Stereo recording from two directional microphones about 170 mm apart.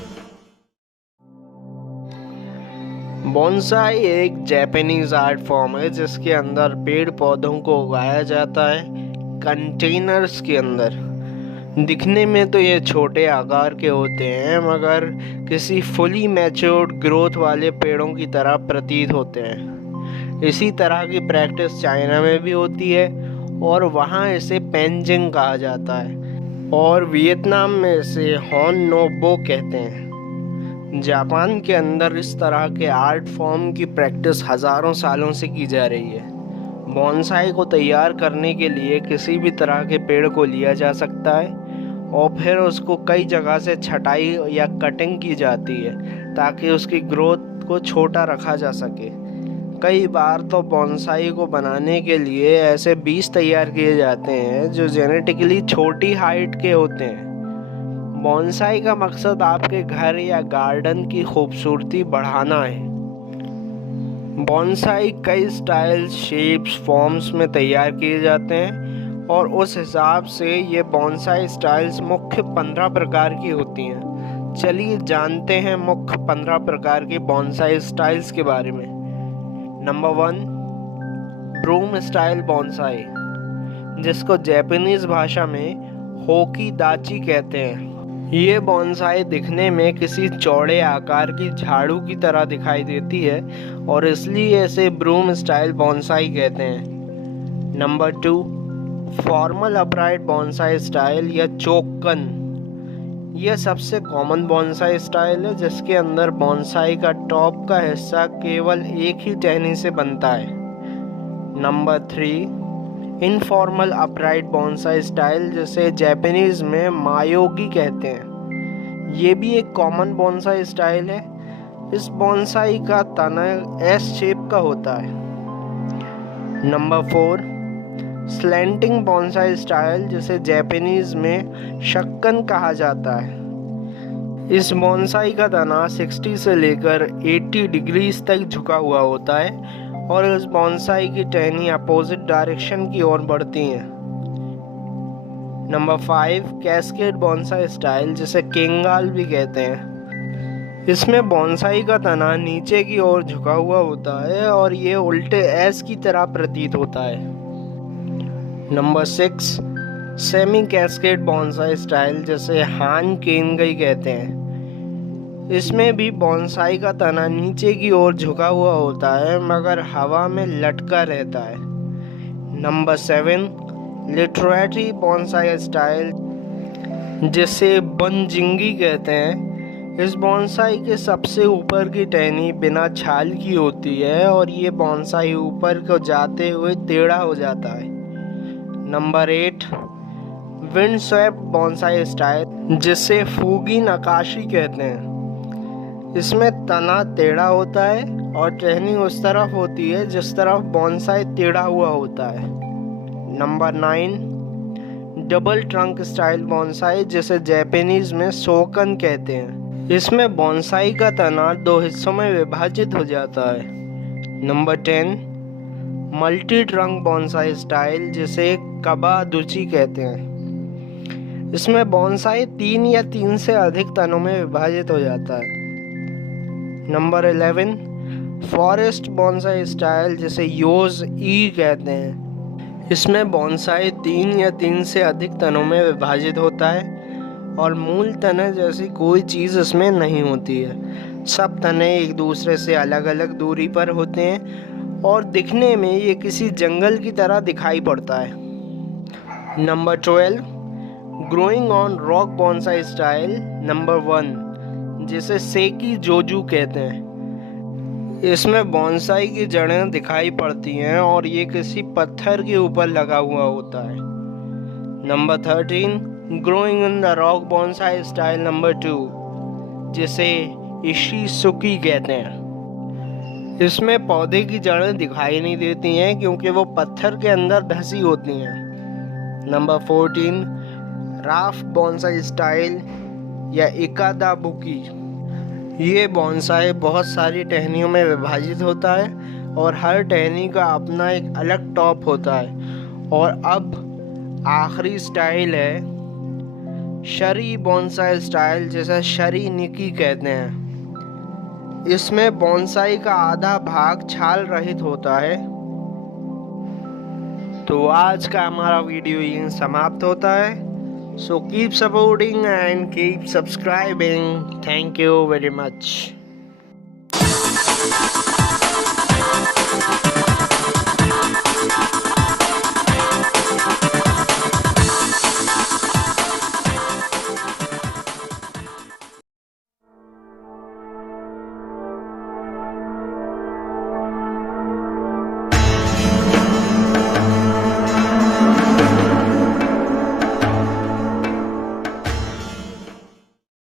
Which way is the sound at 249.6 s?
55° left (ahead or behind).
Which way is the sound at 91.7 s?
50° left (ahead or behind).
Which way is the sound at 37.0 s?
55° left (ahead or behind).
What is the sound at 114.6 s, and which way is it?
Speech, 55° left (ahead or behind).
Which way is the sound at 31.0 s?
55° left (ahead or behind).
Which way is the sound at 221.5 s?
55° left (ahead or behind).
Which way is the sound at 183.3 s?
50° left (ahead or behind).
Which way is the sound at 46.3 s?
55° left (ahead or behind).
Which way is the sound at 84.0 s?
60° left (ahead or behind).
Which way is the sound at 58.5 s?
60° left (ahead or behind).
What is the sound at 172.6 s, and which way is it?
Speech, 50° left (ahead or behind).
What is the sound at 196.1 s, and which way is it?
Speech, 50° left (ahead or behind).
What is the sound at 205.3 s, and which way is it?
Speech, 50° left (ahead or behind).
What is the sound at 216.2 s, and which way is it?
Speech, 45° left (ahead or behind).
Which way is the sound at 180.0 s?
55° left (ahead or behind).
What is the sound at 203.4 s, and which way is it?
Speech, 45° left (ahead or behind).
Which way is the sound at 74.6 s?
55° left (ahead or behind).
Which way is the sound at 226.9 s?
60° left (ahead or behind).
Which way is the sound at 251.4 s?
55° left (ahead or behind).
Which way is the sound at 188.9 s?
50° left (ahead or behind).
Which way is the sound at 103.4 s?
50° left (ahead or behind).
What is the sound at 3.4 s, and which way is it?
Speech, 50° left (ahead or behind).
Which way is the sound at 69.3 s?
60° left (ahead or behind).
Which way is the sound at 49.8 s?
55° left (ahead or behind).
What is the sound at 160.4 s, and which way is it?
Speech, 50° left (ahead or behind).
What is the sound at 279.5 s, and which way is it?
Speech, 55° left (ahead or behind).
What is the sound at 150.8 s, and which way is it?
Speech, 55° left (ahead or behind).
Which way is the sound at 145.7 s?
50° left (ahead or behind).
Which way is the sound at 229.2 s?
55° left (ahead or behind).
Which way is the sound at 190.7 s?
55° left (ahead or behind).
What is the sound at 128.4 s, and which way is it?
Speech, 50° left (ahead or behind).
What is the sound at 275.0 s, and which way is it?
Speech, 50° left (ahead or behind).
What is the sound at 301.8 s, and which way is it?
Speech, 55° left (ahead or behind).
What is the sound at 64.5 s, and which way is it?
Speech, 55° left (ahead or behind).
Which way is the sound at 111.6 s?
55° left (ahead or behind).